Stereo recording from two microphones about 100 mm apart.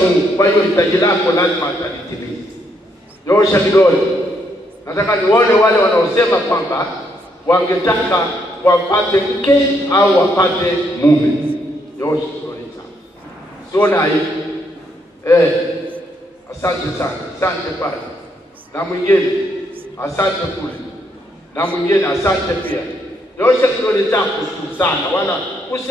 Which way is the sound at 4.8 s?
30° left (ahead or behind).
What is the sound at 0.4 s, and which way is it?
A man's voice, 30° left (ahead or behind).